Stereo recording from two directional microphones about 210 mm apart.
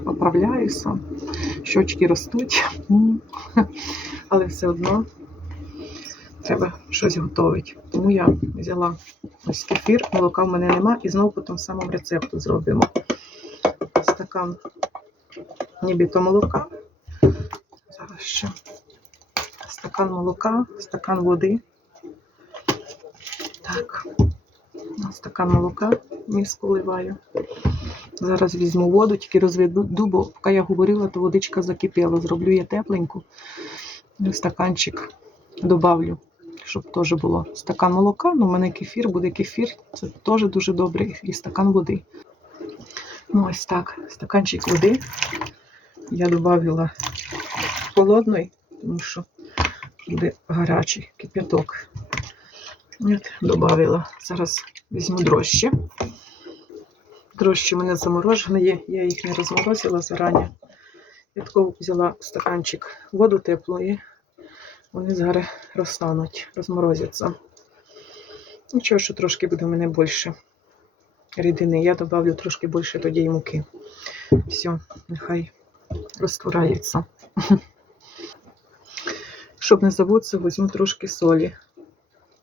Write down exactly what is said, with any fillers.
поправляюся, щочки ростуть, але все одно треба щось готувати. Тому я взяла ось кефір, молока в мене нема, і знову по тому самому рецепту зробимо. Стакан нібито молока, зараз ще стакан молока, стакан води. Так, стакан молока миску вливаю. Зараз візьму воду, тільки розведу, бо поки я говорила, то водичка закипіла. Зроблю я тепленьку. І стаканчик добавлю, щоб теж було стакан молока. Ну, у мене кефір, буде кефір. Це теж дуже добре. І стакан води. Ну, ось так. Стаканчик води. Я додавила холодної, тому що буде гарячий кип'яток. От, додавила. Зараз візьму дрожжі. Дрожжі в мене заморожені, я їх не розморозила зарані. Я таку взяла стаканчик воду теплу і вони зараз розтануть, розморозяться. Нічого, що трошки буде в мене більше рідини. Я додавлю трошки більше тоді і муки. Все, нехай розтворається. Щоб не забутися, візьму трошки солі.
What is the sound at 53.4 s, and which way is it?
Speech, centre (ahead or behind).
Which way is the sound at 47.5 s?
Centre (ahead or behind).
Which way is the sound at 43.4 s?
5° right (ahead or behind).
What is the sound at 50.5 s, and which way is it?
Speech, centre (ahead or behind).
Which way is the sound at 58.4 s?
5° right (ahead or behind).